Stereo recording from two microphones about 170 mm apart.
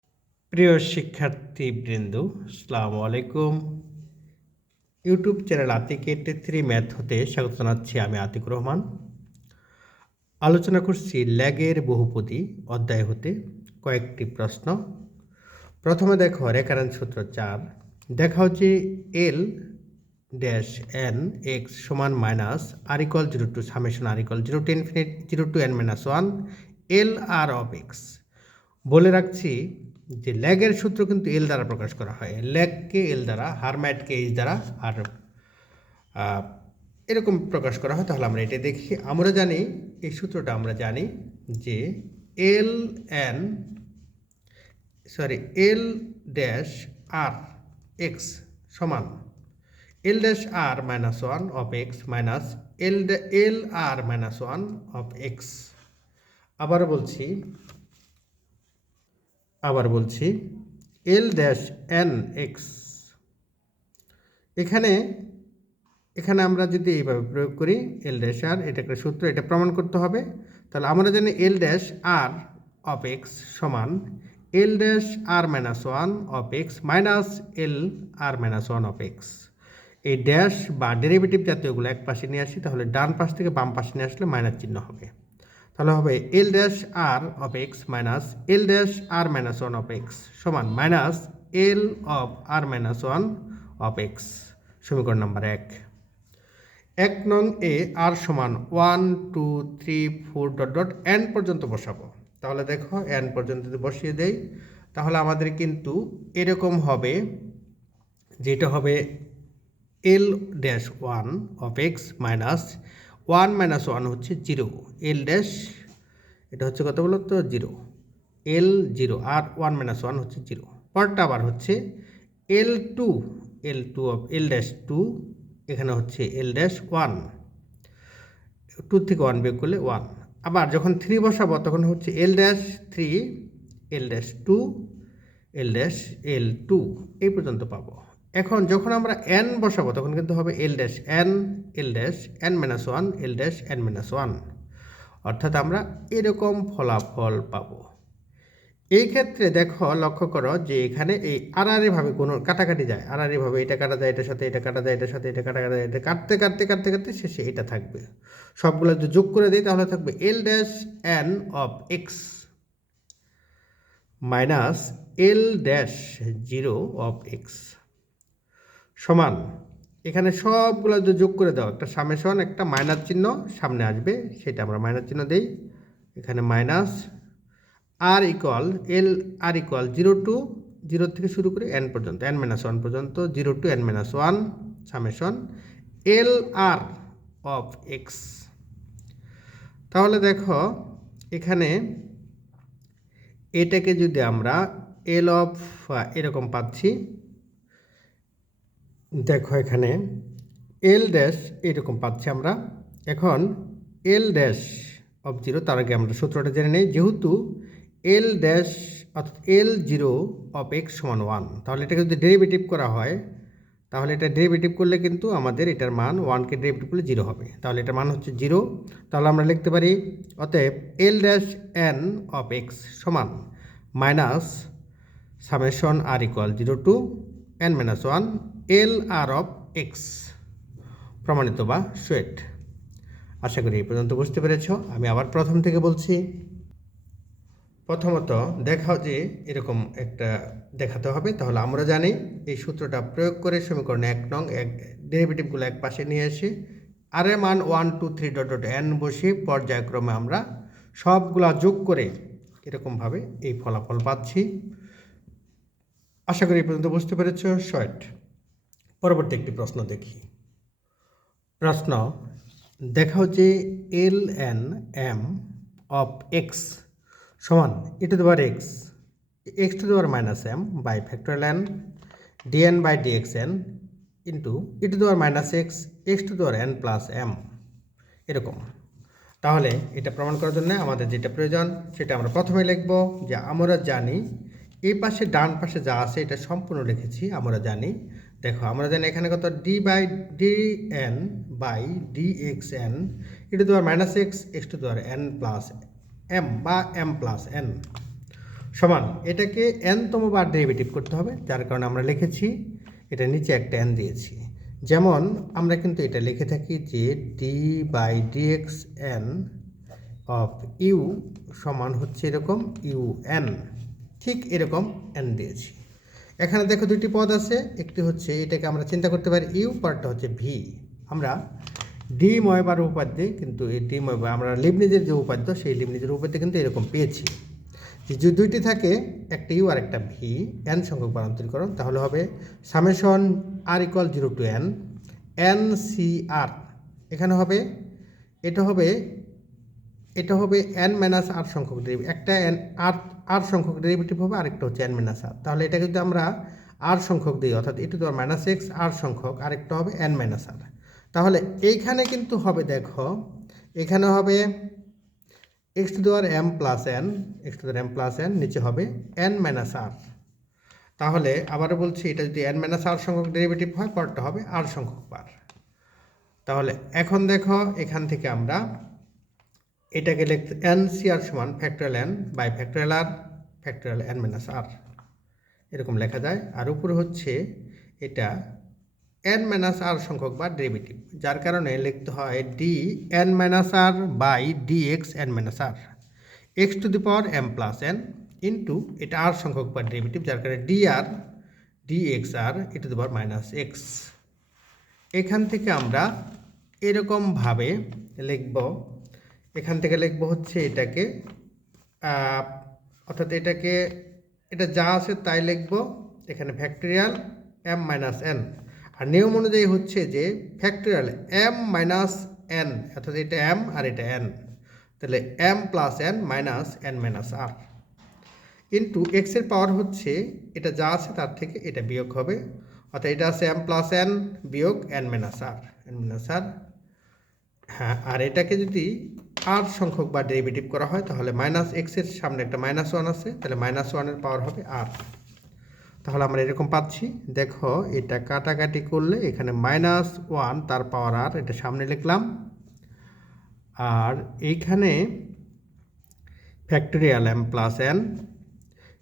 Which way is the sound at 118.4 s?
10° left (ahead or behind).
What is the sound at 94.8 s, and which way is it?
A man's voice, 10° left (ahead or behind).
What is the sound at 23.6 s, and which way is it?
A man's voice, 5° left (ahead or behind).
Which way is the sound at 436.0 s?
5° left (ahead or behind).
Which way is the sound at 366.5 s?
5° left (ahead or behind).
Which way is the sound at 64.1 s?
15° left (ahead or behind).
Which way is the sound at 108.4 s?
10° left (ahead or behind).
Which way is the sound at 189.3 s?
Centre (ahead or behind).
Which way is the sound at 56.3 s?
10° left (ahead or behind).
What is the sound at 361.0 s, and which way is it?
A man's voice, 5° left (ahead or behind).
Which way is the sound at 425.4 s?
Centre (ahead or behind).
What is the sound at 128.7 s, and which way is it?
A man's voice, 5° left (ahead or behind).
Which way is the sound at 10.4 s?
Centre (ahead or behind).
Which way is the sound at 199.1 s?
20° left (ahead or behind).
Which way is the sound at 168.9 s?
5° left (ahead or behind).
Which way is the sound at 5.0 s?
10° left (ahead or behind).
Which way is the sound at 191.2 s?
5° left (ahead or behind).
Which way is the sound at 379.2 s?
Centre (ahead or behind).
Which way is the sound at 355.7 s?
20° left (ahead or behind).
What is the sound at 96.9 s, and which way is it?
A man's voice, 5° left (ahead or behind).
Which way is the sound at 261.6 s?
10° left (ahead or behind).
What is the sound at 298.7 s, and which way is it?
A man's voice, 10° left (ahead or behind).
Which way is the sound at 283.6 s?
10° left (ahead or behind).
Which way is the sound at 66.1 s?
15° left (ahead or behind).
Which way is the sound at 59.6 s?
15° left (ahead or behind).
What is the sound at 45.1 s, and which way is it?
A man's voice, centre (ahead or behind).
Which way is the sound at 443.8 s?
10° left (ahead or behind).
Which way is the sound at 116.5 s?
15° left (ahead or behind).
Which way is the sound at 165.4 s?
10° left (ahead or behind).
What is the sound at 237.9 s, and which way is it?
A man's voice, 10° left (ahead or behind).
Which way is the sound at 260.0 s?
25° left (ahead or behind).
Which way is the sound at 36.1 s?
Centre (ahead or behind).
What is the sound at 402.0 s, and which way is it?
A man's voice, 10° left (ahead or behind).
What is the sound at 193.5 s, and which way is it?
A man's voice, 10° left (ahead or behind).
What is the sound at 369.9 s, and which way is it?
A man's voice, 5° left (ahead or behind).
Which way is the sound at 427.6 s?
5° left (ahead or behind).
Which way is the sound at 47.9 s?
Centre (ahead or behind).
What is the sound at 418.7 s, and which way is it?
A man's voice, 5° left (ahead or behind).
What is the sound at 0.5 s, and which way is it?
A man's voice, 5° left (ahead or behind).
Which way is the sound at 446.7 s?
10° left (ahead or behind).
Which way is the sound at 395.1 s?
5° left (ahead or behind).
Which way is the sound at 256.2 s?
5° left (ahead or behind).